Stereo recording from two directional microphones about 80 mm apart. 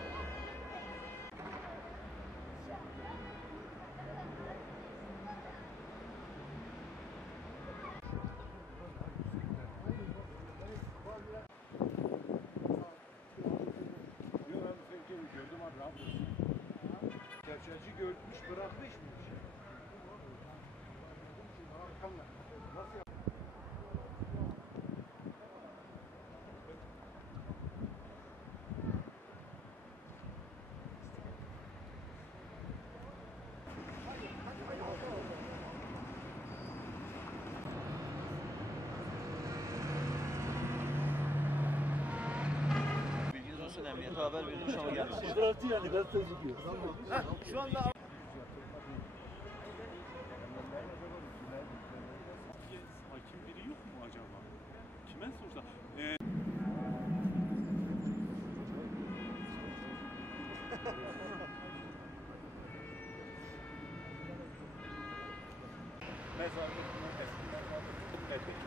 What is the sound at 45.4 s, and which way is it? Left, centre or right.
Speech, right.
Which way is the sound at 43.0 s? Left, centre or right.
Centre.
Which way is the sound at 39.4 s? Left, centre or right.
Right.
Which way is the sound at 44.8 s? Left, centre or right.
Right.